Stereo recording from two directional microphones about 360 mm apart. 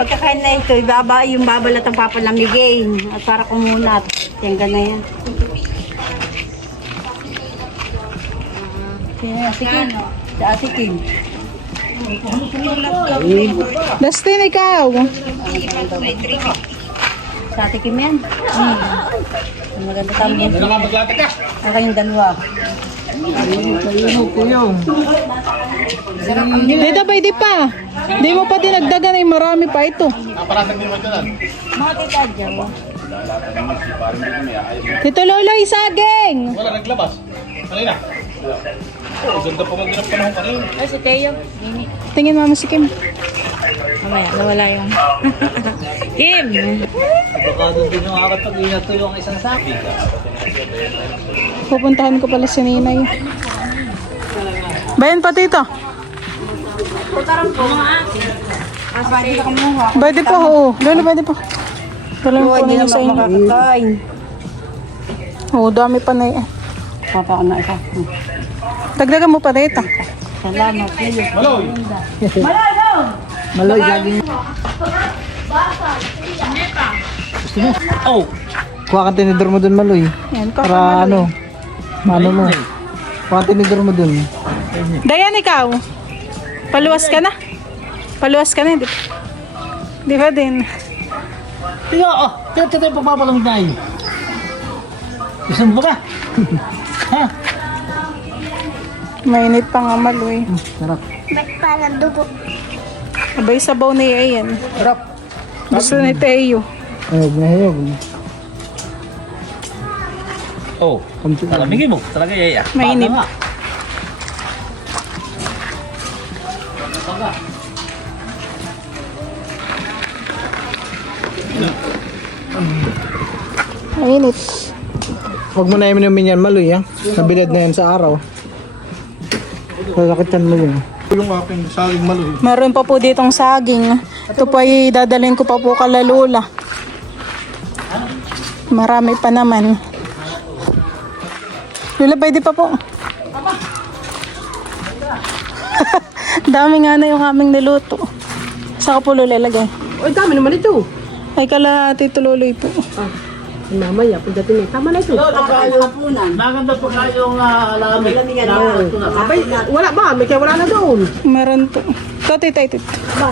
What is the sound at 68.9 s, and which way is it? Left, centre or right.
Speech, centre.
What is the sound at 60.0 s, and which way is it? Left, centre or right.
Speech, centre.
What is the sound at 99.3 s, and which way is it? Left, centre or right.
A woman's voice, centre.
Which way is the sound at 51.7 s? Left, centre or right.
Centre.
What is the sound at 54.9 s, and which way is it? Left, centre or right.
Speech, centre.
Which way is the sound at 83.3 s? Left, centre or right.
Centre.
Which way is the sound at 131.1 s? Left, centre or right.
Centre.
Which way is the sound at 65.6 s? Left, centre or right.
Centre.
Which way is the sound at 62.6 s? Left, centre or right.
Centre.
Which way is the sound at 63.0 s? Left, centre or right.
Right.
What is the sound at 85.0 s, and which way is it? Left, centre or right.
Speech, centre.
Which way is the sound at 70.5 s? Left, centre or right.
Right.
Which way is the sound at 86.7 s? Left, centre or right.
Centre.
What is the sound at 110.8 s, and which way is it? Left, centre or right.
Speech, right.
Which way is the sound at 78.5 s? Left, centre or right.
Centre.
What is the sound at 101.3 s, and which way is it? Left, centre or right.
Speech, right.